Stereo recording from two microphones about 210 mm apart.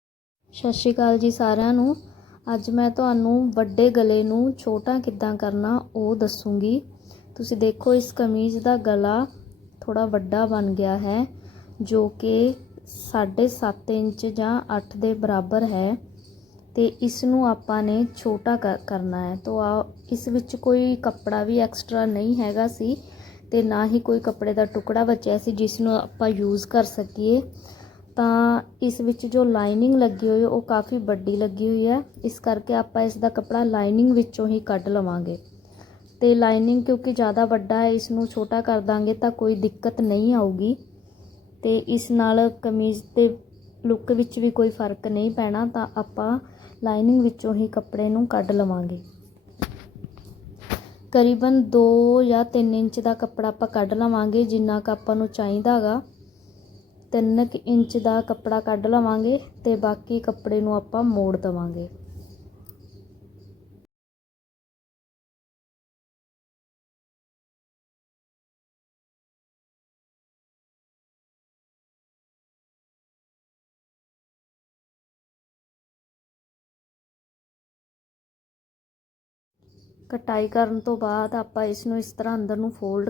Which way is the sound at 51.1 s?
25° left (ahead or behind).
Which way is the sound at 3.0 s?
20° left (ahead or behind).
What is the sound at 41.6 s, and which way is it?
A woman's voice, 15° left (ahead or behind).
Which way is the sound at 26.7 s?
20° left (ahead or behind).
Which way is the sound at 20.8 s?
20° left (ahead or behind).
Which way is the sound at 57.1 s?
20° left (ahead or behind).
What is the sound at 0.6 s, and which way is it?
A woman's voice, 30° left (ahead or behind).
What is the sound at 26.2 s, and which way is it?
A woman's voice, centre (ahead or behind).